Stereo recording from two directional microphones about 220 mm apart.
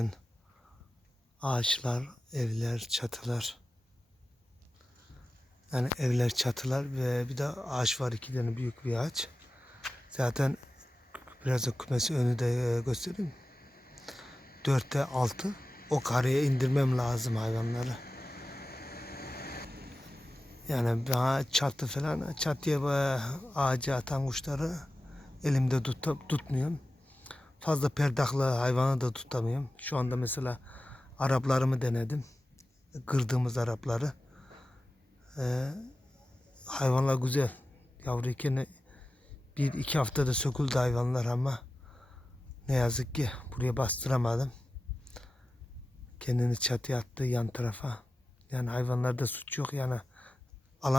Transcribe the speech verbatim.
Ağaçlar, evler, çatılar. Yani evler, çatılar ve bir de ağaç var, iki tane büyük bir ağaç. Zaten biraz da kümesi önü de göstereyim. Dörtte altı. O kareye indirmem lazım hayvanları. Yani bana çatı falan, çatıya ağaca atan kuşları elimde tut, tutmuyorum. Fazla perdaklı hayvanı da tutamıyorum. Şu anda mesela Araplarımı denedim. Kırdığımız Arapları. Ee, hayvanlar güzel. Yavruyken bir iki haftada söküldü hayvanlar ama ne yazık ki buraya bastıramadım. Kendini çatıya attı yan tarafa. Yani hayvanlarda suç yok yani. Alan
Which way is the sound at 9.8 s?
5° right (ahead or behind).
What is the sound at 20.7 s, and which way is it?
Speech, centre (ahead or behind).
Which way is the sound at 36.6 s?
5° left (ahead or behind).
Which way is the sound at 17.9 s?
45° left (ahead or behind).